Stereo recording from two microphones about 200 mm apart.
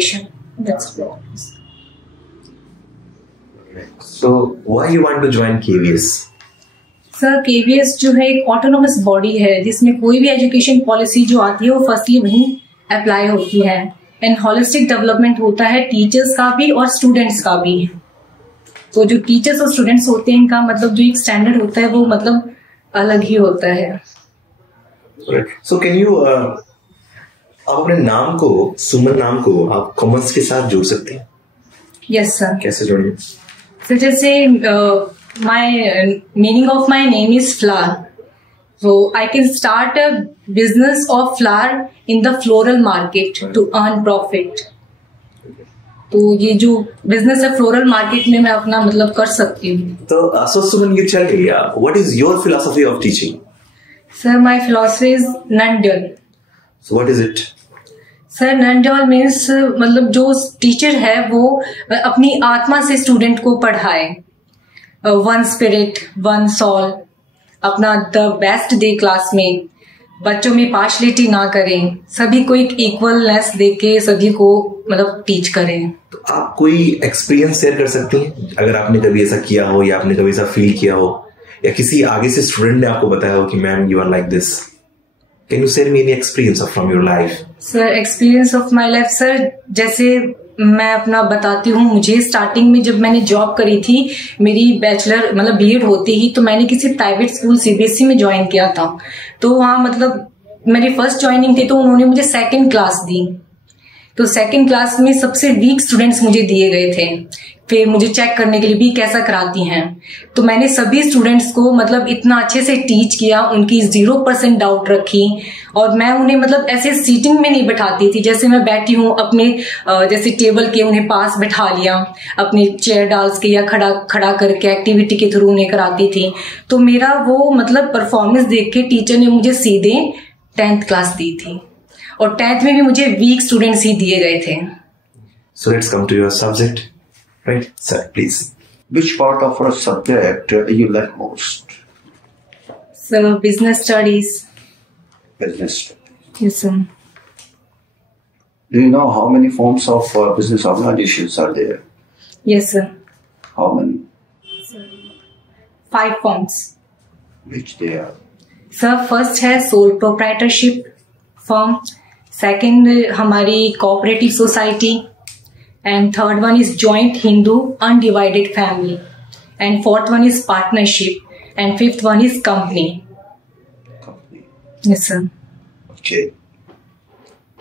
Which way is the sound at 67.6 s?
5° right (ahead or behind).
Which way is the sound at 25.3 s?
55° left (ahead or behind).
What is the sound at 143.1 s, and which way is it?
Speech, 5° right (ahead or behind).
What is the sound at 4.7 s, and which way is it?
Speech, 50° left (ahead or behind).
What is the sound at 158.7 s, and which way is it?
A woman's voice, 5° right (ahead or behind).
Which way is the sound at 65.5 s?
Centre (ahead or behind).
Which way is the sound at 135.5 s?
50° left (ahead or behind).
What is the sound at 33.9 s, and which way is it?
A woman's voice, 5° right (ahead or behind).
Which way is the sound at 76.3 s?
55° left (ahead or behind).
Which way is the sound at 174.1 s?
30° right (ahead or behind).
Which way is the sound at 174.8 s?
5° right (ahead or behind).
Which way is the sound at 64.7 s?
Centre (ahead or behind).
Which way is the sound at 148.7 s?
30° right (ahead or behind).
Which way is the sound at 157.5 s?
25° right (ahead or behind).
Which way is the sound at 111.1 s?
5° right (ahead or behind).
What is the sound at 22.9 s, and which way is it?
A woman's voice, 5° right (ahead or behind).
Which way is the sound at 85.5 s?
50° left (ahead or behind).